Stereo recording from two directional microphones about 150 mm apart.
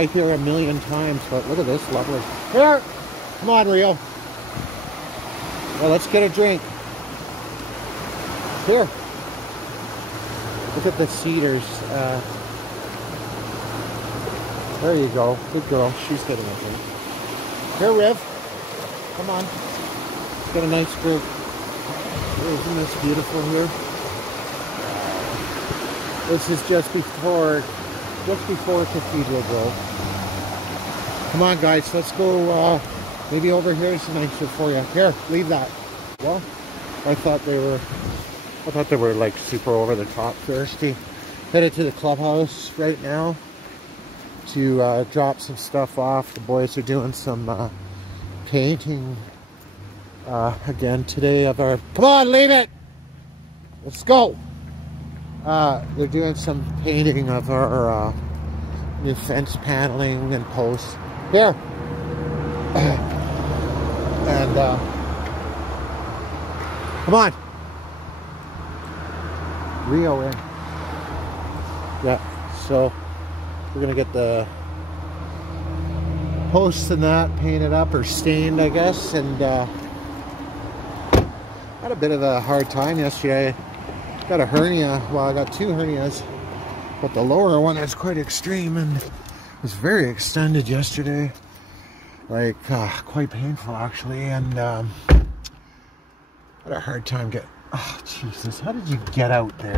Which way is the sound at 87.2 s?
60° right (ahead or behind).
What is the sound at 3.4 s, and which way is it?
Speech, 65° right (ahead or behind).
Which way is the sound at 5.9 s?
50° right (ahead or behind).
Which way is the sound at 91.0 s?
20° right (ahead or behind).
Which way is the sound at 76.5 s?
60° right (ahead or behind).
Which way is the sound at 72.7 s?
35° right (ahead or behind).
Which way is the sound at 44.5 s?
30° right (ahead or behind).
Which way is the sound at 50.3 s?
20° right (ahead or behind).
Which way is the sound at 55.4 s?
35° right (ahead or behind).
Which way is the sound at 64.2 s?
25° right (ahead or behind).